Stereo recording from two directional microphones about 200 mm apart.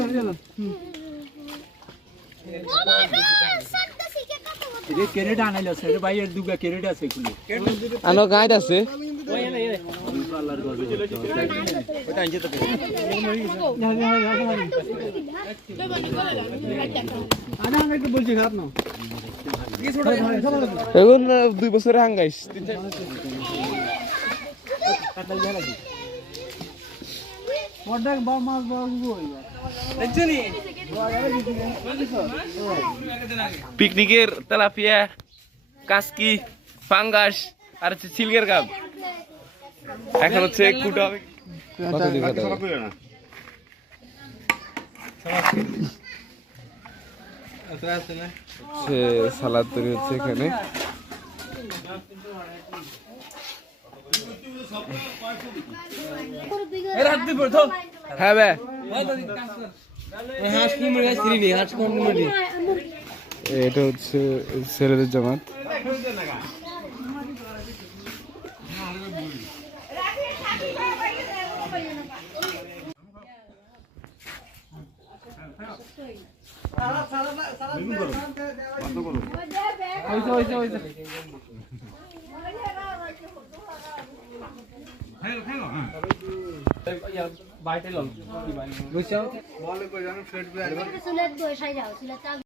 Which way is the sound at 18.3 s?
65° left (ahead or behind).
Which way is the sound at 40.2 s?
10° left (ahead or behind).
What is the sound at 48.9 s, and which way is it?
Speech, 10° left (ahead or behind).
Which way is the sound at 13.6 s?
50° left (ahead or behind).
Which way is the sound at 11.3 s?
70° left (ahead or behind).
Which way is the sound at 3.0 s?
85° left.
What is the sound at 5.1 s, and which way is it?
Speech, 5° left (ahead or behind).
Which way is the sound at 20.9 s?
30° left (ahead or behind).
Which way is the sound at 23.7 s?
40° left (ahead or behind).